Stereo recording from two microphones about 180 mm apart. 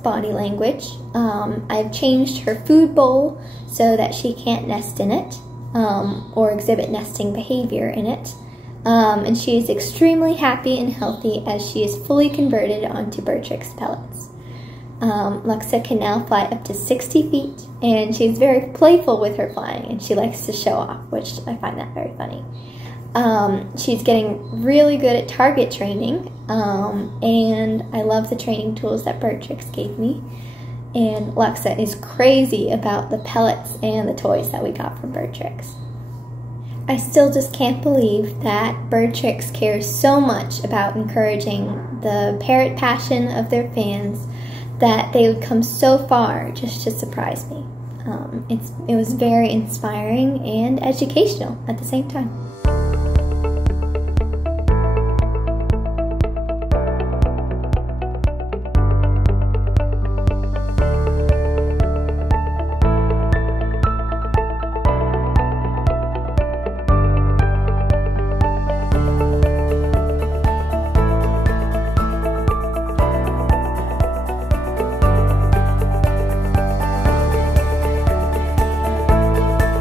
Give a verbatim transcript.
body language. Um, I've changed her food bowl so that she can't nest in it um, or exhibit nesting behavior in it. Um, and she is extremely happy and healthy as she is fully converted onto Bertrix pellets. Um, Luxa can now fly up to sixty feet, and she's very playful with her flying, and she likes to show off, which I find that very funny. Um, she's getting really good at target training, um, and I love the training tools that Bertrix gave me. And Luxa is crazy about the pellets and the toys that we got from Bertrix. I still just can't believe that Bertrix cares so much about encouraging the parrot passion of their fans that they would come so far just to surprise me. Um, it's, it was very inspiring and educational at the same time.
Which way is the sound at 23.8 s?
30° right (ahead or behind).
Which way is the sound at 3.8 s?
30° right (ahead or behind).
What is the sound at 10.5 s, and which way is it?
A woman's voice, 30° right (ahead or behind).